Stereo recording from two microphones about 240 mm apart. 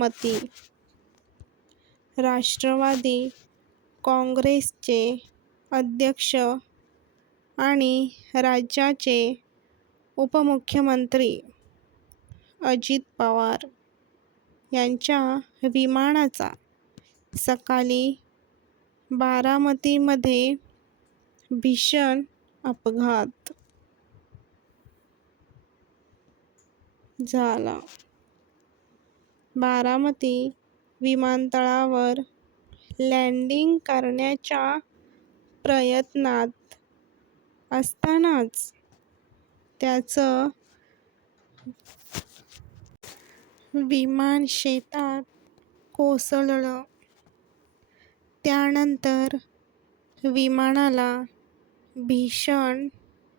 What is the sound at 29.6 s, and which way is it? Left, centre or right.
Speech, right.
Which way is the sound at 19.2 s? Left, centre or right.
Right.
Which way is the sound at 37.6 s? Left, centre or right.
Right.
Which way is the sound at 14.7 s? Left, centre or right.
Right.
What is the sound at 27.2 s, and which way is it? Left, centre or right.
Speech, right.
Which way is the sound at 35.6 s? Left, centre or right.
Right.